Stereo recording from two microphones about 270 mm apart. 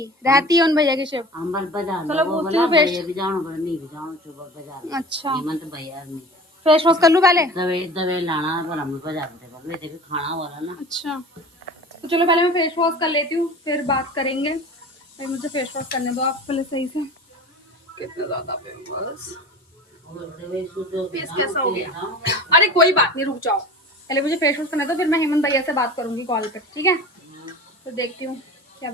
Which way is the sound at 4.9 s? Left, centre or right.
Centre.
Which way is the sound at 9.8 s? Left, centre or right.
Right.